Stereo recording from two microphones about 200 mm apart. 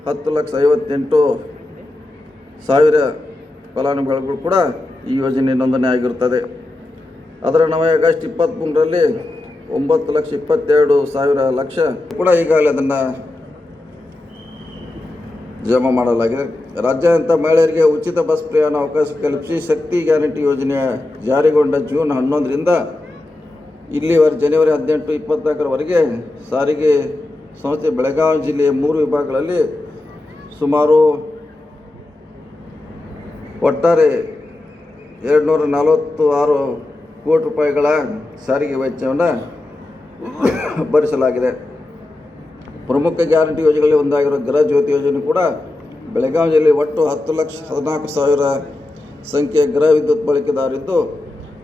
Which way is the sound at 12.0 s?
5° right (ahead or behind).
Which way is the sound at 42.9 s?
10° right (ahead or behind).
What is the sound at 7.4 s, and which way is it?
A man's voice, 20° right (ahead or behind).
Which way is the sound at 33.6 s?
5° right (ahead or behind).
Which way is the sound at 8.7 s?
20° right (ahead or behind).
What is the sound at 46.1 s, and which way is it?
A man's voice, 10° right (ahead or behind).